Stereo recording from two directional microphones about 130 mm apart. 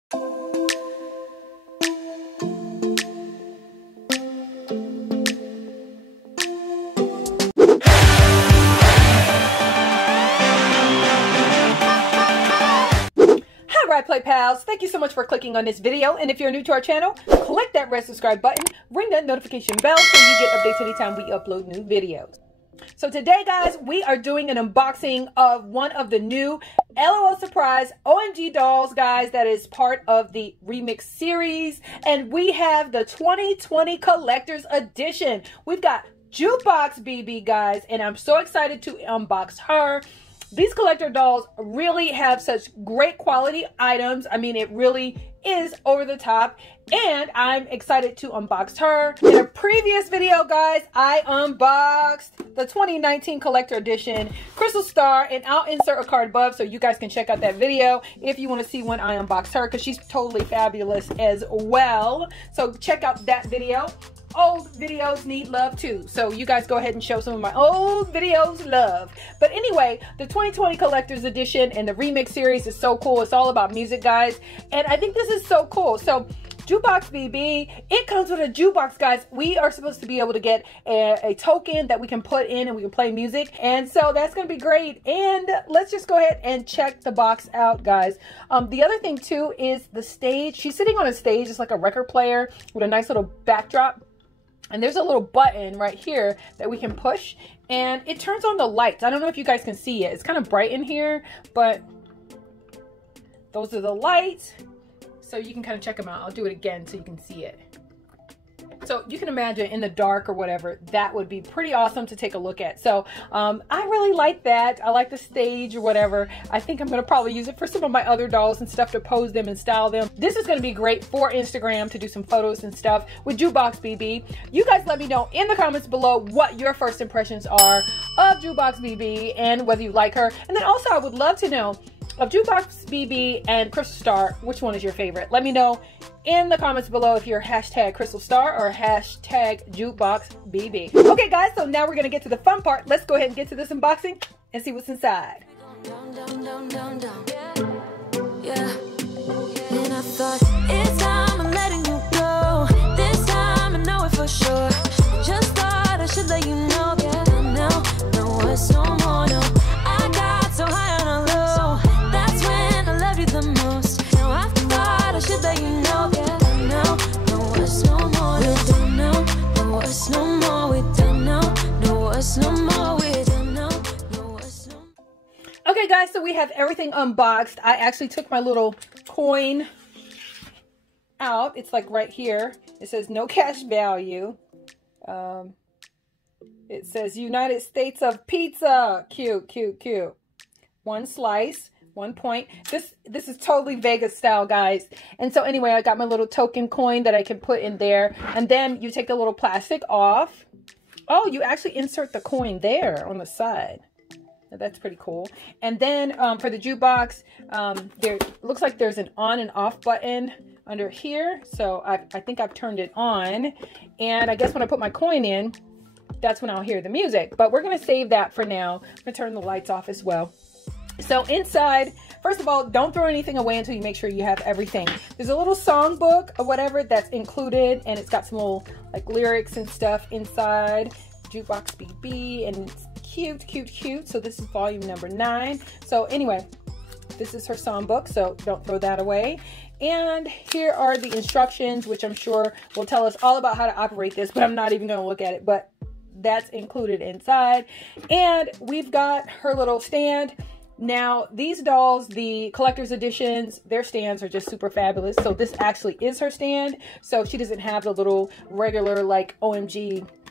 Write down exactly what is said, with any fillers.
Play pals, thank you so much for clicking on this video, and if you're new to our channel, click that red subscribe button, ring that notification bell so you get updates anytime we upload new videos. So today, guys, we are doing an unboxing of one of the new LOL Surprise O M G dolls, guys, that is part of the Remix series, and we have the twenty twenty Collector's Edition. We've got Jukebox B B, guys, and I'm so excited to unbox her. These collector dolls really have such great quality items. I mean, it really is over the top, and I'm excited to unbox her. In a previous video, guys, I unboxed the twenty nineteen Collector Edition Crystal Star, and I'll insert a card above so you guys can check out that video if you want to see when I unboxed her, because she's totally fabulous as well. So check out that video. Old videos need love too, so you guys go ahead and show some of my old videos love. But anyway, the twenty twenty Collector's Edition and the Remix series is so cool. It's all about music, guys, and I think this is so cool. So Jukebox B B, it comes with a jukebox, guys. We are supposed to be able to get a, a token that we can put in and we can play music, and so that's gonna be great. And let's just go ahead and check the box out, guys. Um, the other thing too is the stage. She's sitting on a stage, it's like a record player with a nice little backdrop. And there's a little button right here that we can push, and it turns on the lights. I don't know if you guys can see it. It's kind of bright in here, but those are the lights. So you can kind of check them out. I'll do it again so you can see it. So you can imagine in the dark or whatever, that would be pretty awesome to take a look at. So um, I really like that. I like the stage or whatever. I think I'm going to probably use it for some of my other dolls and stuff to pose them and style them. This is going to be great for Instagram to do some photos and stuff with Jukebox B B. You guys let me know in the comments below what your first impressions are of Jukebox B B and whether you like her. And then also I would love to know of Jukebox B B and Crystal Star, which one is your favorite? Let me know in the comments below if you're hashtag Crystal Star or hashtag Jukebox B B. Okay, guys, so now we're gonna get to the fun part. Let's go ahead and get to this unboxing and see what's inside. Down, down, down, down, down. Yeah. And I thought it's time I'm letting you go. This time I know it for sure. Just thought I should let you know. Yeah. No, no, it's no more. No, I got so high on a low. That's when I loved you the most. Now I thought I should let you know. Yeah. No, no, it's no more. We don't know. No, it's no more. We don't know. No, it's no more. We don't know. No, it's no more. Okay, guys, so we have everything unboxed. I actually took my little coin out. It's like right here. It says no cash value. Um, it says United States of Pizza. Cute, cute, cute. One slice, one point. This this is totally Vegas style, guys. And so anyway, I got my little token coin that I can put in there. And then you take the little plastic off. Oh, you actually insert the coin there on the side. That's pretty cool. And then um, for the jukebox, um, there looks like there's an on and off button under here. So I, I think I've turned it on. And I guess when I put my coin in, that's when I'll hear the music. But we're going to save that for now. I'm going to turn the lights off as well. So inside, first of all, don't throw anything away until you make sure you have everything. There's a little songbook or whatever that's included. And it's got some little like lyrics and stuff inside. Jukebox B B, and it's cute, cute, cute. So this is volume number nine. So anyway, this is her songbook, so don't throw that away. And here are the instructions, which I'm sure will tell us all about how to operate this, but I'm not even going to look at it, but that's included inside. And we've got her little stand. Now, these dolls, the collector's editions, their stands are just super fabulous. So this actually is her stand. So she doesn't have the little regular like O M G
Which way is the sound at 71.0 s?
15° left (ahead or behind).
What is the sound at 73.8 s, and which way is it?
Speech, 15° left (ahead or behind).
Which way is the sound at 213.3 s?
20° left (ahead or behind).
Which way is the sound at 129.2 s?
25° left (ahead or behind).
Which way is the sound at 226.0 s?
25° left (ahead or behind).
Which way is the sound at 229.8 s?
15° left (ahead or behind).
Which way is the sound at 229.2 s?
Centre (ahead or behind).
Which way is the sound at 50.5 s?
10° left (ahead or behind).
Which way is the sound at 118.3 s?
15° left (ahead or behind).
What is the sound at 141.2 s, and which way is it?
Speech, 10° left (ahead or behind).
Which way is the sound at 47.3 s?
10° left (ahead or behind).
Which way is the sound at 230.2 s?
Centre (ahead or behind).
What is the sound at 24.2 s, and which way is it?
A woman's voice, 20° left (ahead or behind).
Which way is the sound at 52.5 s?
5° left (ahead or behind).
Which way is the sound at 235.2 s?
25° left (ahead or behind).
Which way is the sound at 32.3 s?
15° left (ahead or behind).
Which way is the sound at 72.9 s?
Centre (ahead or behind).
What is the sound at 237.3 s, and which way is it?
Speech, 25° left (ahead or behind).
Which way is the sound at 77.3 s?
15° left (ahead or behind).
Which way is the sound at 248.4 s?
5° left (ahead or behind).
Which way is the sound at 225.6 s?
Centre (ahead or behind).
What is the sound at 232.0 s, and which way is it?
A woman's voice, 20° left (ahead or behind).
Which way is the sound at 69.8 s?
15° left (ahead or behind).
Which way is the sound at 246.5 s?
15° left (ahead or behind).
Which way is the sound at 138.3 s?
Centre (ahead or behind).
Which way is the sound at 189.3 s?
15° left (ahead or behind).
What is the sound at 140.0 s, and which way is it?
Speech, 20° left (ahead or behind).